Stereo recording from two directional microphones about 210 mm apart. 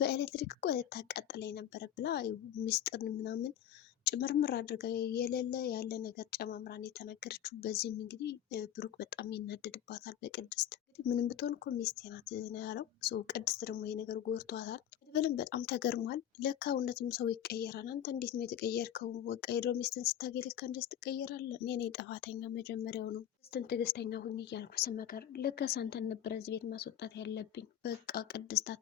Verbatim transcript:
በኤሌክትሪክ እኮ ልታቃጥለኝ ነበረ ብላ ሚስጥር ምናምን ጭምርምር አድርጋ የሌለ ያለ ነገር ጨማምራን የተናገረችው። በዚህም እንግዲህ ብሩክ በጣም ይናደድባታል በቅድስት። እንግዲህ ምንም ብትሆን እኮ ሚስቴ ናት ነው ያለው። ሰው ቅድስት ደግሞ ይሄ ነገር ጎርቷታል። መድብልም በጣም ተገርሟል። ለካ እውነትም ሰው ይቀየራል። አንተ እንዴት ነው የተቀየርከው? በቃ የድሮ ሚስትን ስታገኝ ለካ እንደዚህ ትቀየራለህ። እኔ ነኝ ጥፋተኛ መጀመሪያው ነው ስንት ትዕግስተኛ ሁኝ እያልኩ ስመከር ለካስ አንተን ነበረ እዚህ ቤት ማስወጣት ያለብኝ። በቃ ቅድስት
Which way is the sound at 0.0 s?
55° left (ahead or behind).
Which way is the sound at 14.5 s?
50° left (ahead or behind).